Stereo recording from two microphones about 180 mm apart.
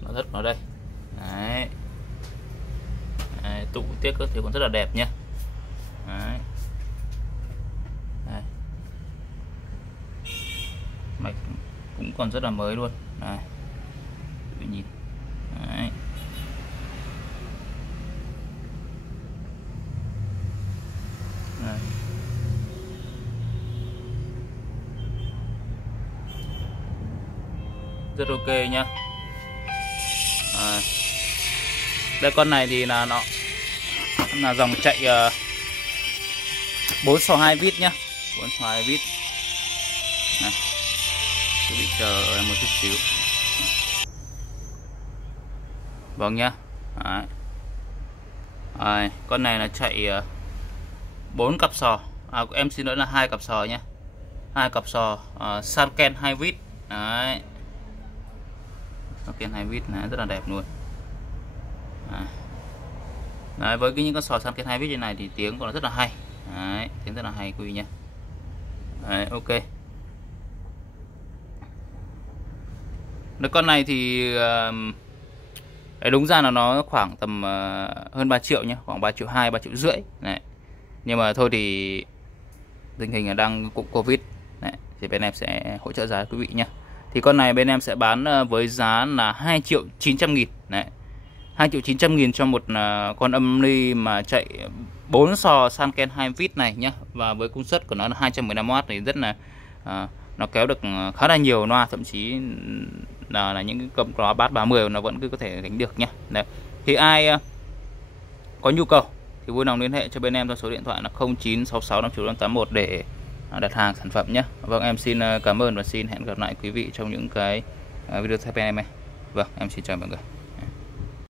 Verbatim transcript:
nội thất ở đây. Đấy. Đấy, tụ tiếc thì còn rất là đẹp nha. Đấy. Đây. Mạch cũng còn rất là mới luôn. Đây. Quý nhìn. Đấy. Đây. Rất ok nhá. À. Đây con này thì là nó là dòng chạy uh, bốn sáu hai vít nhá, bốn sáu hai vít. Này. Tôi bị chờ một chút xíu. Vâng nhá. Đấy. Đấy. Con này là chạy uh, bốn cặp sò. À, em xin lỗi là hai cặp sò nhá. Hai cặp sò uh, Sanken hai vít. Đấy. Sanken hai vít này rất là đẹp luôn. À. Đấy, với cái những con sò Sanken hai vít như này thì tiếng còn rất là hay. Đấy, tiếng rất là hay quý vị nhé. Đấy, ok. Đấy, con này thì uh, đấy, đúng ra là nó khoảng tầm uh, hơn ba triệu nhé, khoảng ba triệu hai, ba triệu rưỡi. Này. Nhưng mà thôi thì tình hình là đang cũng Covid. Này, thì bên em sẽ hỗ trợ giá quý vị nhé. Thì con này bên em sẽ bán với giá là hai triệu chín trăm nghìn. Đấy. hai triệu chín trăm nghìn cho một uh, con âm ly mà chạy bốn sò Sanken hai vít này nhá. Và với công suất của nó là hai trăm mười lăm oát thì rất là uh, nó kéo được khá là nhiều loa, thậm chí là, là những cái cầm loa bass ba mươi nó vẫn cứ có thể gánh được nhá. Đấy. Thì ai uh, có nhu cầu thì vui lòng liên hệ cho bên em theo số điện thoại là không chín sáu sáu năm năm tám một để uh, đặt hàng sản phẩm nhé. Vâng, em xin uh, cảm ơn và xin hẹn gặp lại quý vị trong những cái uh, video tiếp theo em. Vâng, em xin chào mọi người.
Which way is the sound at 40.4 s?
45° left (ahead or behind).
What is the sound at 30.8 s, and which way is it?
Music, 55° left (ahead or behind).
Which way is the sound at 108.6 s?
10° left (ahead or behind).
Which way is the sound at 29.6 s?
50° left (ahead or behind).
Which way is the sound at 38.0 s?
45° left (ahead or behind).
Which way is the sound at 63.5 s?
10° left (ahead or behind).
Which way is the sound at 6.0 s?
10° left (ahead or behind).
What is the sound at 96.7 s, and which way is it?
Speech, 30° right (ahead or behind).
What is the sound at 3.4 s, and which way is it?
Speech, 5° left (ahead or behind).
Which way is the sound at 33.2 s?
65° left (ahead or behind).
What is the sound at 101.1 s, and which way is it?
Speech, 10° left (ahead or behind).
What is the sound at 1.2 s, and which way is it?
Speech, 15° left (ahead or behind).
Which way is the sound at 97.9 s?
15° right (ahead or behind).